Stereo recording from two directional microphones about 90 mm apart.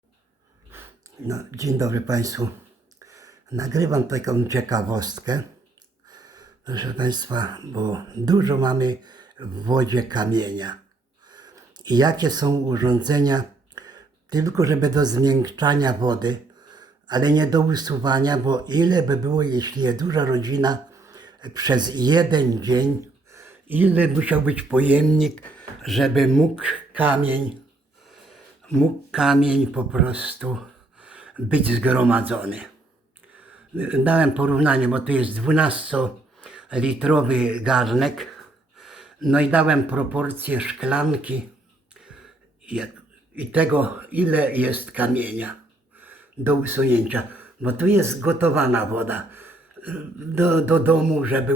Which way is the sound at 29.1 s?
5° right (ahead or behind).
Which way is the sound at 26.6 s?
15° right (ahead or behind).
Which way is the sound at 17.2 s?
50° right (ahead or behind).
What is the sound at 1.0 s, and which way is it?
Speech, 40° right (ahead or behind).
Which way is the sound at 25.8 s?
Centre (ahead or behind).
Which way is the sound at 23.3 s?
25° right (ahead or behind).